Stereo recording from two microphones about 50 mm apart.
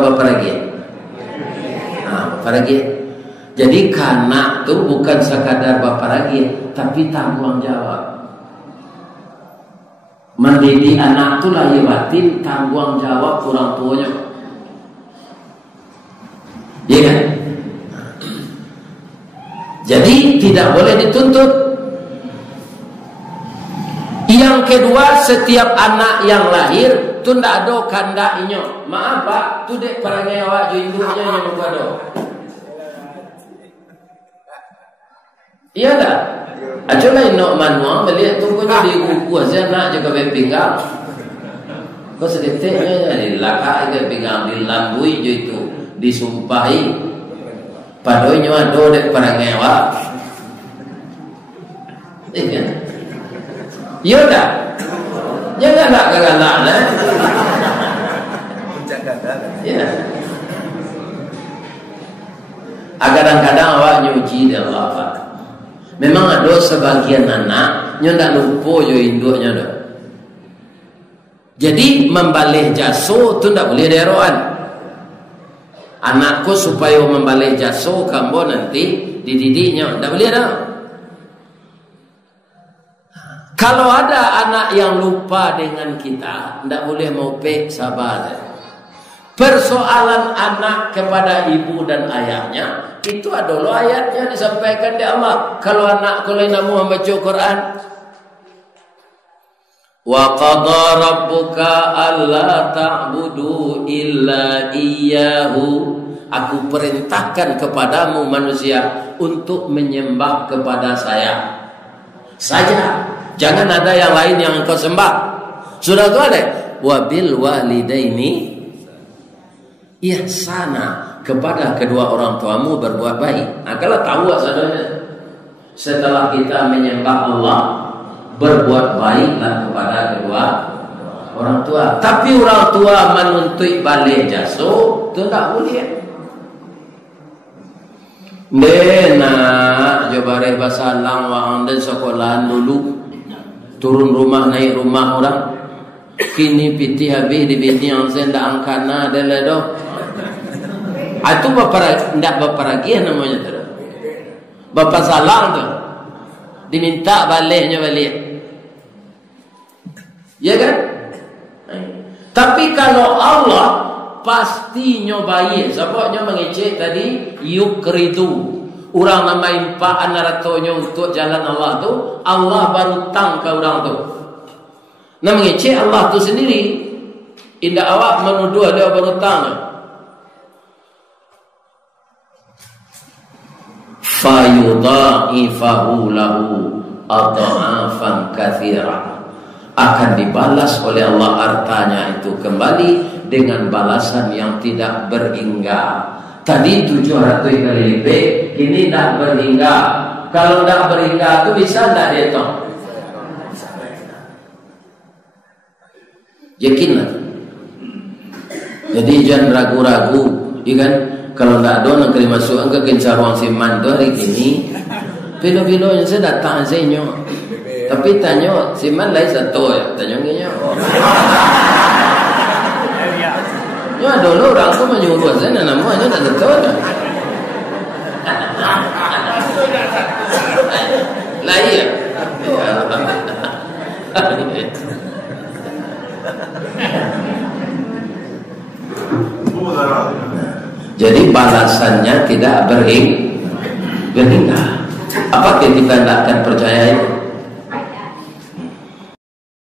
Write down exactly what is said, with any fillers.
apa lagi? Nah, apa lagi? Jadi kana tuh bukan sekadar bapak lagi, tapi tanggung jawab. Mendidik anak tuh lahir batin tanggung jawab orang tuanya. Iya kan? Jadi tidak boleh dituntut. Yang kedua, setiap anak yang lahir tu ndak ada kanda inyo. Maaf Pak, tu dek perangai awak jo induknya yang buat do. Iya dah. Aja lain nak manual beli tu punya di kuku aja nak jaga pinggang. Kau sedetiknya di lakai ke pinggang dilambui jo itu, disumpahi. Padahal nyo ada dek perangai awak. Iya. Ya dah. Jangan nak galak lah. Ya. Kadang-kadang awak nyuji dia Allah. Memang ada sebagian anak nyo ndak lupa jo induknya dah. Jadi membalih jaso tu ndak boleh deroan. Anakku supaya membalih jaso kambo nanti dididiknya ndak boleh dah. Kalau ada anak yang lupa dengan kita, tidak boleh mopek, sabar. Persoalan anak kepada ibu dan ayahnya, itu adalah ayatnya disampaikan di Allah. Kalau anak kau lain namu membaca Quran, wa qadha rabbuka alla ta'budu illa iyyahu. Aku perintahkan kepadamu manusia untuk menyembah kepada saya saja. Jangan ada yang lain yang engkau sembah. Sudah tu ada. Wabil walidaini ihsana, kepada kedua orang tuamu berbuat baik. Nah, kalau tahu asalnya setelah kita menyembah Allah, berbuat baiklah kepada kedua orang tua. Tapi orang tua menuntut balik jaso, tu tak boleh. Nena coba re bahasa lang wang dan sekolahan dulu. Turun rumah naik rumah orang. Kini piti habis di bini yang saya ndak angkana ada ledo. Itu bapak ndak baparagian namanya tu. Bapak salang tu. Diminta baliknya balik. Ya kan? Tapi kalau Allah pastinya baik. Sebabnya mengecek tadi yukridu. Orang nama impak anaratonya untuk jalan Allah tu, Allah baru tang ke orang tu. Nah mengecek Allah tu sendiri. Indah awak menuduh dia baru tang. Fayudha'ifahu lahu adha'afan katsira. Akan dibalas oleh Allah hartanya itu kembali dengan balasan yang tidak berhingga. Tadi tujuh ratus kali lipat, kini tak berhingga. Kalau tak berhingga itu bisa tak dihitung? Yakinlah. Jadi jangan ragu-ragu, ya kan? Kalau tak ada nak masuk ke kencaruang siman tu hari ini, pilo-pilo yang saya datang saya nyok. Tapi tanya siman lain satu ya, tanya nyok. Ya dulu orang tu menyuruh saya namanya tak betul. Lah iya. Jadi balasannya tidak berhing berhingga. Apakah kita tidak akan percaya itu?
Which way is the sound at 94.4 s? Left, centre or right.
Centre.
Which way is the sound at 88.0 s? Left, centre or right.
Centre.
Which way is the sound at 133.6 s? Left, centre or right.
Centre.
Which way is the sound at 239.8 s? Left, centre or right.
Left.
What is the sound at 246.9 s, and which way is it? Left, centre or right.
A man's voice, right.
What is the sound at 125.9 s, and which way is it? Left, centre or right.
Speech, right.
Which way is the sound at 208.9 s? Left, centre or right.
Centre.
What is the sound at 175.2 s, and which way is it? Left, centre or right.
A man's voice, centre.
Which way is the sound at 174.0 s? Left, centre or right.
Centre.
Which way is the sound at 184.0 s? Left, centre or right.
Centre.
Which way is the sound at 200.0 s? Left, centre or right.
Right.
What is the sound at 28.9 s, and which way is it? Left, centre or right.
A man's voice, right.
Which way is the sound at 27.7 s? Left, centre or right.
Centre.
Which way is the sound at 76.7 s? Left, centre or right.
Centre.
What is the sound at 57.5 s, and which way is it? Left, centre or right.
Chuckle, right.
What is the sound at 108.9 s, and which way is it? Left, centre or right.
Speech, centre.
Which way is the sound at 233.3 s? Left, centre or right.
Centre.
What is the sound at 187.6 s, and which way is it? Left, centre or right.
Speech, centre.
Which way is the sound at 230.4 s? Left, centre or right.
Right.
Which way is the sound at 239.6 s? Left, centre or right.
Left.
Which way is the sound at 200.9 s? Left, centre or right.
Right.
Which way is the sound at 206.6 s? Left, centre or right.
Centre.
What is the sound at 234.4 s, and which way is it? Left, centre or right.
A man's voice, centre.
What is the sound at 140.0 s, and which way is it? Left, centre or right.
A man's voice, right.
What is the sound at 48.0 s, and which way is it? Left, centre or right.
A man's voice, centre.